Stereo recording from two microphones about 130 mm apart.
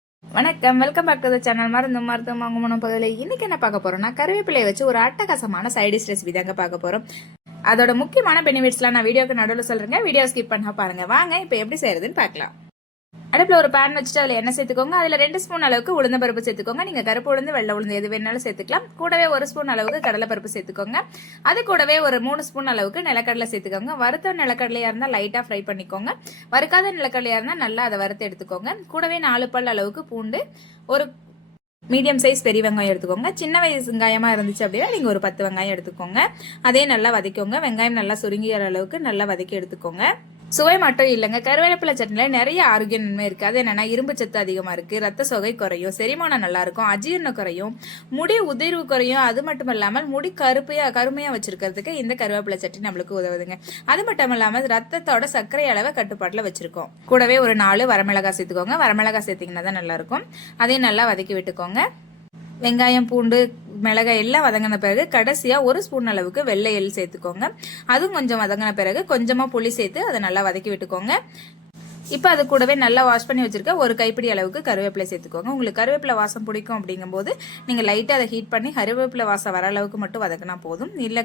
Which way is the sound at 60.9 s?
30° left (ahead or behind).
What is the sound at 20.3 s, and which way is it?
A woman's voice, 25° left (ahead or behind).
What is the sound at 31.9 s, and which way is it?
A woman's voice, 40° left (ahead or behind).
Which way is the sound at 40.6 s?
25° left (ahead or behind).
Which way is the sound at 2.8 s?
30° left (ahead or behind).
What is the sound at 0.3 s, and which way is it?
A woman's voice, 30° left (ahead or behind).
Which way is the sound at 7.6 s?
30° left (ahead or behind).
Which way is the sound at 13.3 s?
35° left (ahead or behind).